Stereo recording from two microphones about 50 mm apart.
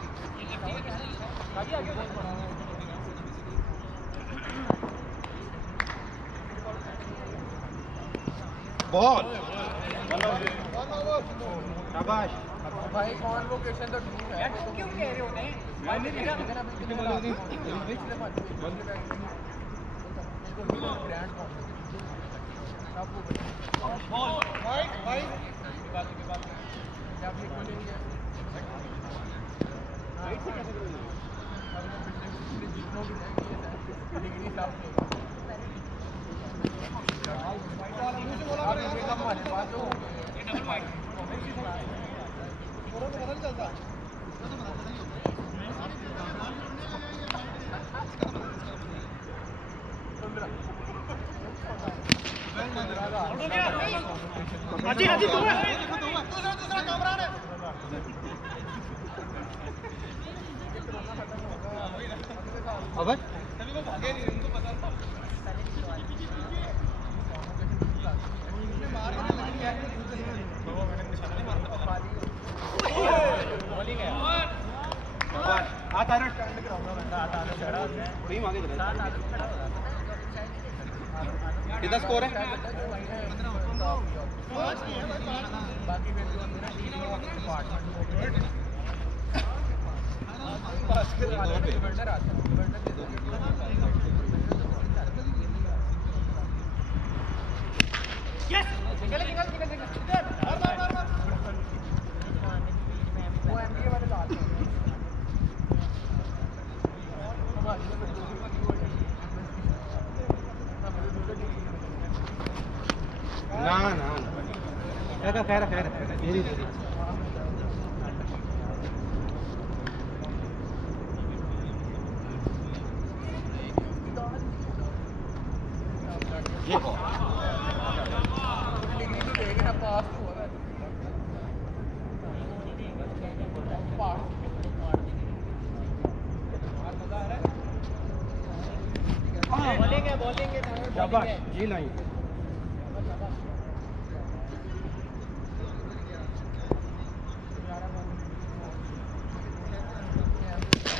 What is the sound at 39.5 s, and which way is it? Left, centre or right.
Speech, left.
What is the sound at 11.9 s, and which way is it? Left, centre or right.
Speech, centre.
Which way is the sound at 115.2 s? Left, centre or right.
Centre.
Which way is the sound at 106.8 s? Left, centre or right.
Left.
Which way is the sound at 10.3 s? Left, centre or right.
Left.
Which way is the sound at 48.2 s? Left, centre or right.
Left.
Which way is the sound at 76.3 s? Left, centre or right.
Left.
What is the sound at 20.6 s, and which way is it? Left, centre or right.
Speech, left.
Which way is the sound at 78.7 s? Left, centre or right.
Left.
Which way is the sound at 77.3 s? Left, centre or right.
Left.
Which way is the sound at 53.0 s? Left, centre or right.
Left.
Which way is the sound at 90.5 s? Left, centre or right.
Centre.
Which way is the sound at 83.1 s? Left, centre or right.
Left.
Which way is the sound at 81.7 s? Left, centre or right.
Left.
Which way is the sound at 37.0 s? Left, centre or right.
Centre.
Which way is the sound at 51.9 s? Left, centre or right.
Left.